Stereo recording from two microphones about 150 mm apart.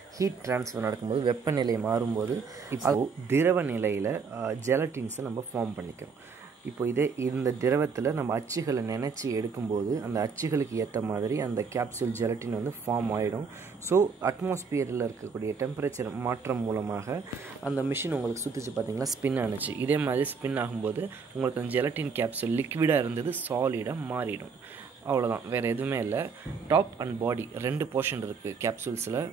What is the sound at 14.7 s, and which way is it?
Speech, 20° right (ahead or behind).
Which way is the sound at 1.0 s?
30° right (ahead or behind).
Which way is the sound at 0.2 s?
20° right (ahead or behind).